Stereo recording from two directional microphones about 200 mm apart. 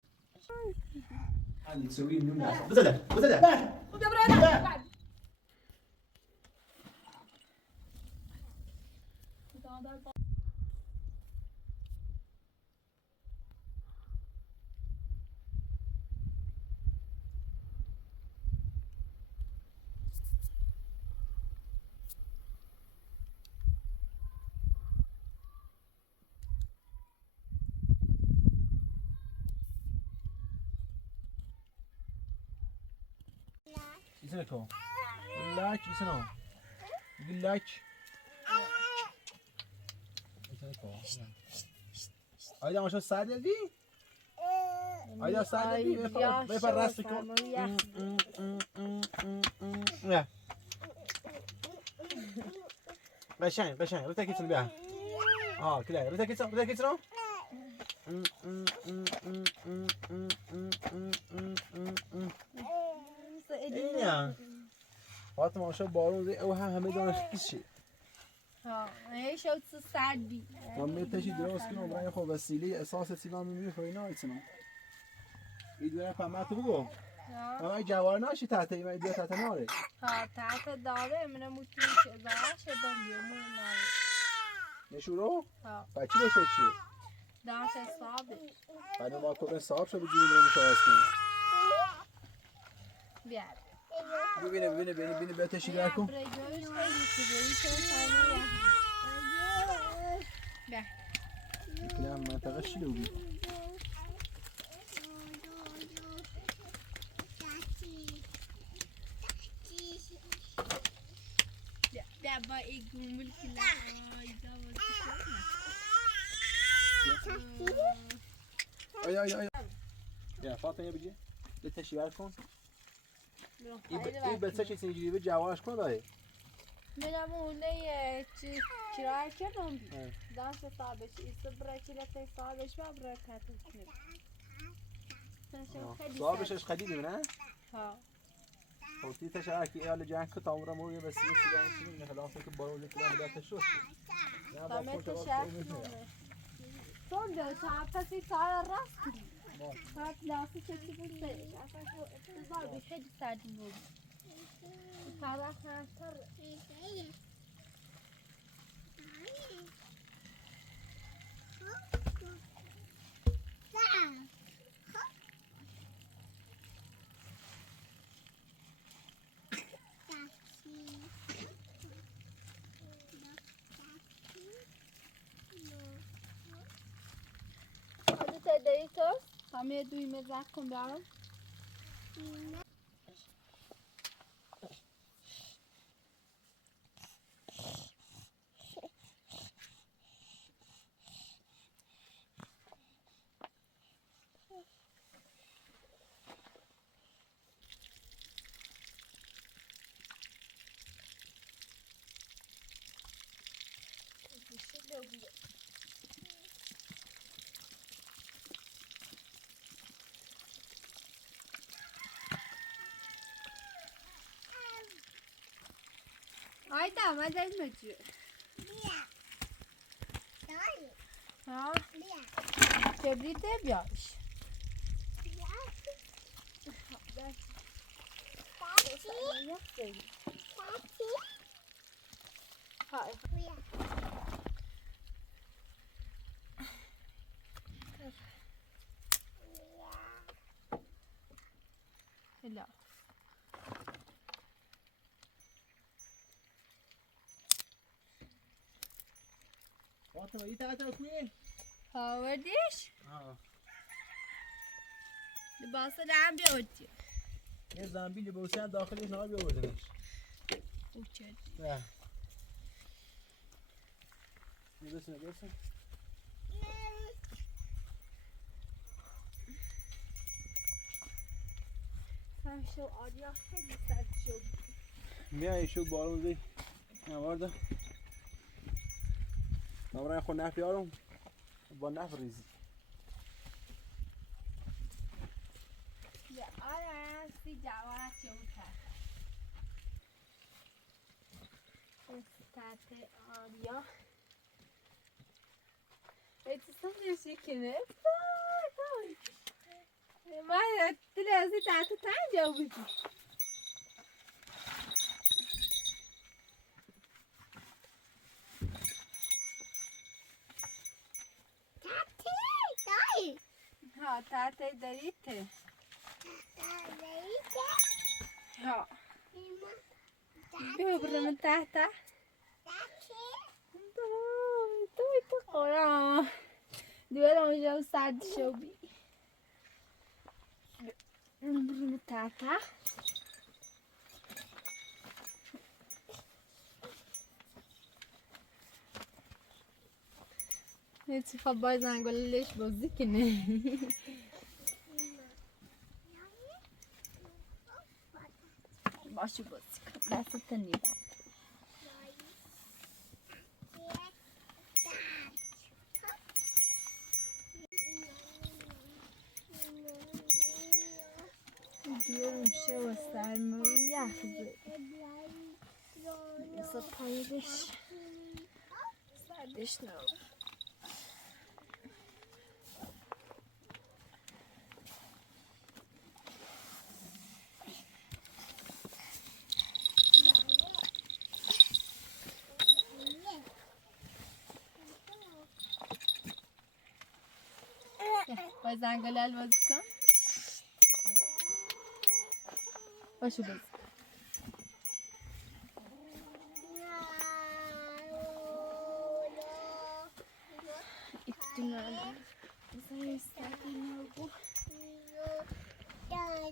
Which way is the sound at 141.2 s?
50° left (ahead or behind).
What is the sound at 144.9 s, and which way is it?
Speech, 25° left (ahead or behind).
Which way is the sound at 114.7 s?
75° left (ahead or behind).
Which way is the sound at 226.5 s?
45° left (ahead or behind).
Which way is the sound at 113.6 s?
60° left (ahead or behind).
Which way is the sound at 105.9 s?
80° left.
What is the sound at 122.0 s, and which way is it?
Speech, 15° left (ahead or behind).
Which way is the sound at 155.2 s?
20° left (ahead or behind).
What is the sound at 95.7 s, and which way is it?
Speech, 20° left (ahead or behind).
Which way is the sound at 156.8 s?
80° left.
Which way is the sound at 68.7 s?
15° left (ahead or behind).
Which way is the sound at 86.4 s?
Centre (ahead or behind).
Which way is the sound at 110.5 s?
15° left (ahead or behind).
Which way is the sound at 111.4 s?
55° left (ahead or behind).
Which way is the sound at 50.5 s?
40° left (ahead or behind).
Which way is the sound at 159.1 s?
80° left.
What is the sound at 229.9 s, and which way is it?
Frying, 25° left (ahead or behind).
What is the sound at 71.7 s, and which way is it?
Speech, 15° left (ahead or behind).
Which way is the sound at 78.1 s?
20° left (ahead or behind).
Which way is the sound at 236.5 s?
25° left (ahead or behind).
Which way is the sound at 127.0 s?
30° left (ahead or behind).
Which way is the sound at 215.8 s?
70° left (ahead or behind).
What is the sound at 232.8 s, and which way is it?
Stir, 20° left (ahead or behind).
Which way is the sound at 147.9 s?
10° left (ahead or behind).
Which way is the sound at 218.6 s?
35° right (ahead or behind).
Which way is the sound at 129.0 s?
10° left (ahead or behind).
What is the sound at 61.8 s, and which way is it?
Speech, 40° left (ahead or behind).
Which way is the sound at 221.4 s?
5° left (ahead or behind).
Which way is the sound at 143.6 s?
55° left (ahead or behind).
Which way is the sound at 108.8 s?
60° left (ahead or behind).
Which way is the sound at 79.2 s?
Centre (ahead or behind).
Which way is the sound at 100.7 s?
40° left (ahead or behind).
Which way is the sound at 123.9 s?
35° left (ahead or behind).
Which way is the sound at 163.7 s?
55° left (ahead or behind).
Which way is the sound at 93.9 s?
Centre (ahead or behind).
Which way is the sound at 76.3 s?
5° left (ahead or behind).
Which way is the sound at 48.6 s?
30° left (ahead or behind).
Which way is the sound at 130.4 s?
30° left (ahead or behind).